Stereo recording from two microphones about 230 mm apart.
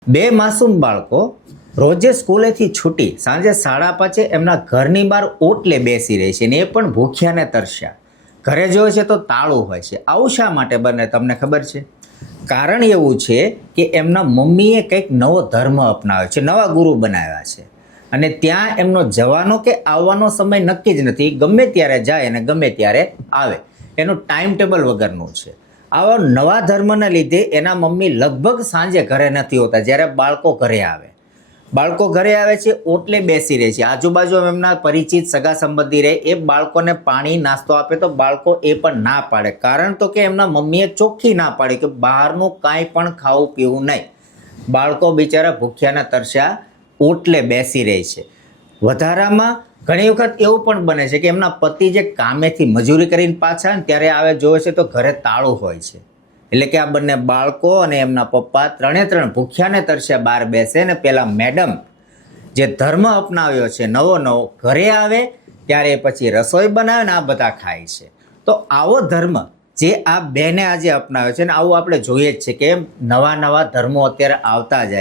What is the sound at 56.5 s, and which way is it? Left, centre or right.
Speech, right.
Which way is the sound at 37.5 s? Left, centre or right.
Right.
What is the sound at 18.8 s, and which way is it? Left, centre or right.
Speech, right.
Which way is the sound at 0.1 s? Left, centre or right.
Right.